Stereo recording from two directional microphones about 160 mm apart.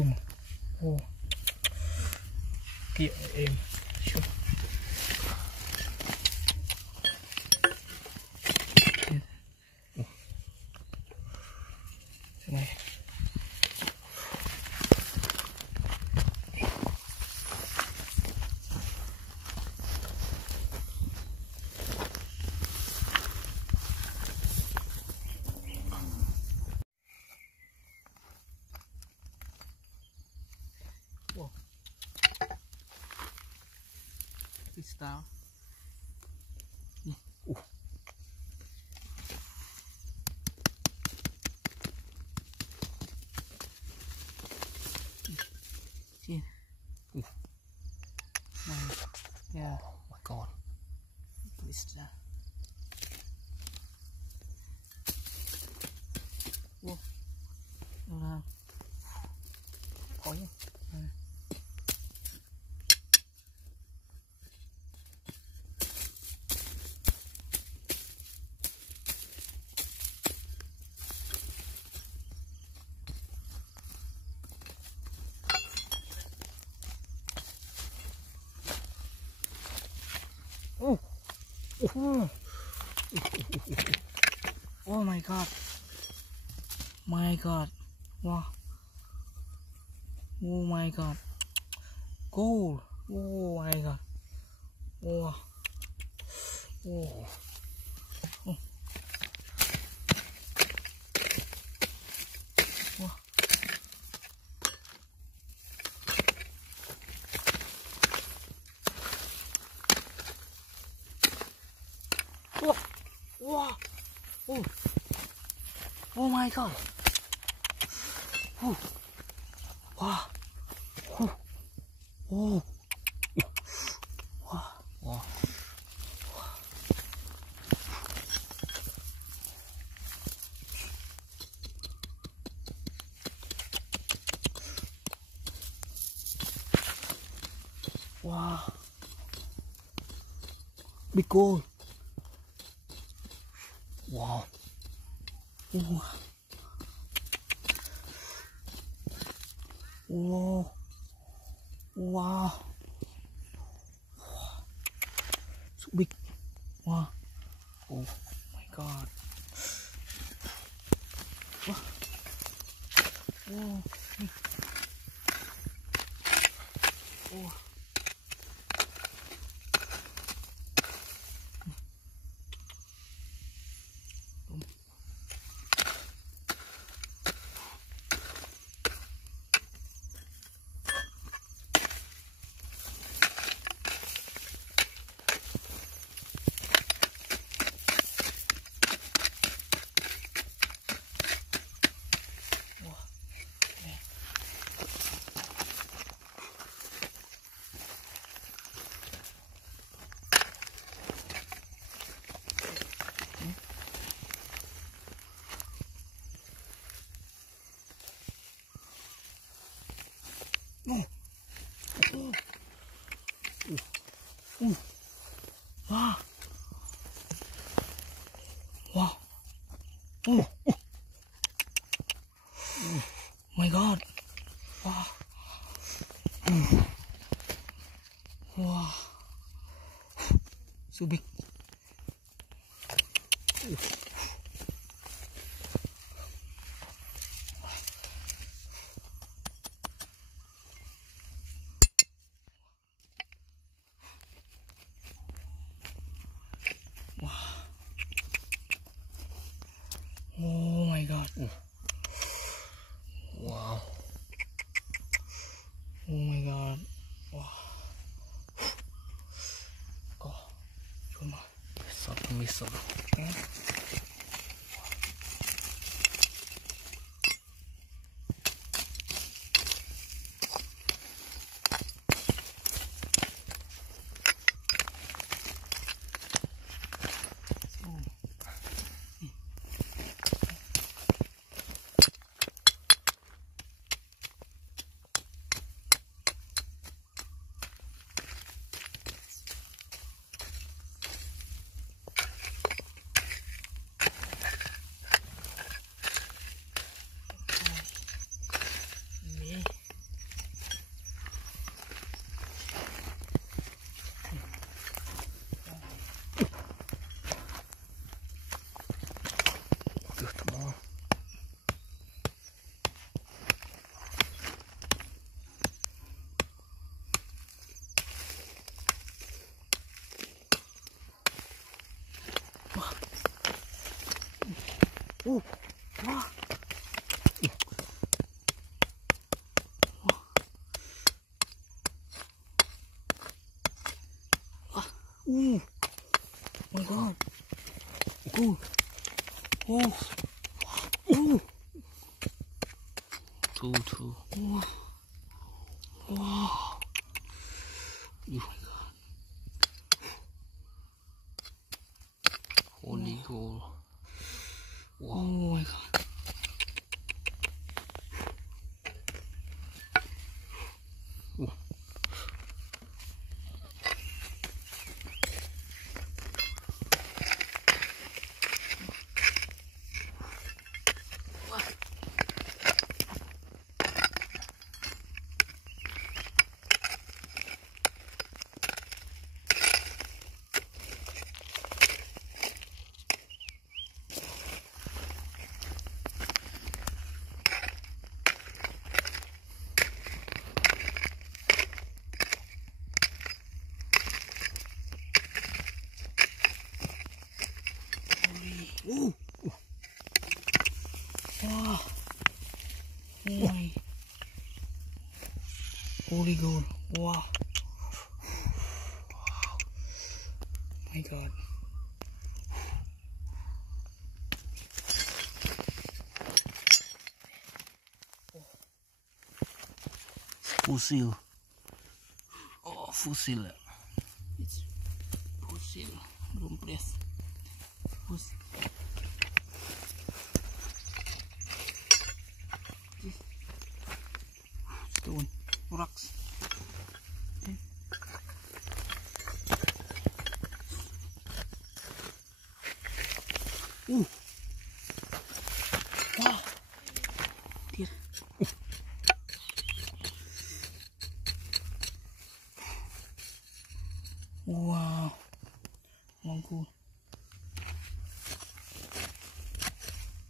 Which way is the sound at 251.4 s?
30° left (ahead or behind).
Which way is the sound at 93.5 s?
30° left (ahead or behind).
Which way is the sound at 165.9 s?
45° left (ahead or behind).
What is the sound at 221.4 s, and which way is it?
Vehicle, 70° left (ahead or behind).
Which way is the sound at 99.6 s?
50° left (ahead or behind).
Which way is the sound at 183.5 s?
30° left (ahead or behind).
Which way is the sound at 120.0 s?
Centre (ahead or behind).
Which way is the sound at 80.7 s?
20° left (ahead or behind).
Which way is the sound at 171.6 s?
25° left (ahead or behind).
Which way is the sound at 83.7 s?
90° left.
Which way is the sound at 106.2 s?
55° left (ahead or behind).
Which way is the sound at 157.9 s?
5° right (ahead or behind).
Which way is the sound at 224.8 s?
70° left (ahead or behind).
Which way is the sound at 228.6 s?
80° left.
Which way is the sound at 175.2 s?
35° left (ahead or behind).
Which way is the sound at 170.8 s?
30° left (ahead or behind).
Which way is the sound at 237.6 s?
70° left (ahead or behind).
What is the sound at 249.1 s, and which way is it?
Walk, 20° left (ahead or behind).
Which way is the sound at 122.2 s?
Centre (ahead or behind).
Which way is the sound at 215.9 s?
55° left (ahead or behind).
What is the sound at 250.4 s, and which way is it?
Mantra, 60° left (ahead or behind).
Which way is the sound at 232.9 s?
85° left.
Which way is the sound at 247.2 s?
45° left (ahead or behind).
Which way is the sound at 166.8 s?
30° left (ahead or behind).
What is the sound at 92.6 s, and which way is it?
Speech, 20° left (ahead or behind).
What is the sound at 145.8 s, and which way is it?
Speech, 35° right (ahead or behind).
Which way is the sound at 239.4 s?
35° left (ahead or behind).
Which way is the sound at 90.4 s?
25° left (ahead or behind).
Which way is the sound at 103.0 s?
55° left (ahead or behind).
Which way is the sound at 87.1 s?
30° left (ahead or behind).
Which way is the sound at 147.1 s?
15° right (ahead or behind).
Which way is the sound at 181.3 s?
40° left (ahead or behind).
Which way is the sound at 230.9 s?
75° left (ahead or behind).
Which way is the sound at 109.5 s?
30° left (ahead or behind).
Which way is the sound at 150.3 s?
20° right (ahead or behind).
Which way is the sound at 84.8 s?
25° left (ahead or behind).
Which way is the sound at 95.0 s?
35° left (ahead or behind).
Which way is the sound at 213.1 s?
55° left (ahead or behind).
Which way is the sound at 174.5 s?
20° left (ahead or behind).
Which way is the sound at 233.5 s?
60° left (ahead or behind).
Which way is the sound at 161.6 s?
5° right (ahead or behind).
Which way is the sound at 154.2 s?
35° right (ahead or behind).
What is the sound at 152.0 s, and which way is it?
Speech, 20° right (ahead or behind).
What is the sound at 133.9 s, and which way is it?
Patter, 20° right (ahead or behind).